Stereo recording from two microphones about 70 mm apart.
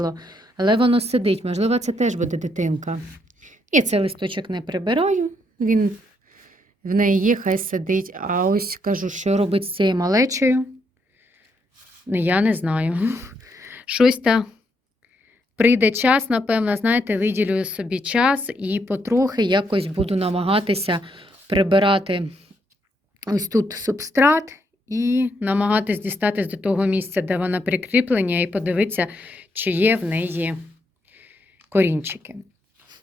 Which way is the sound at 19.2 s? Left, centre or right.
Right.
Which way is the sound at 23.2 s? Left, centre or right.
Right.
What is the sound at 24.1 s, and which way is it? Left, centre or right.
Speech, right.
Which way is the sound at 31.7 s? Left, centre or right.
Right.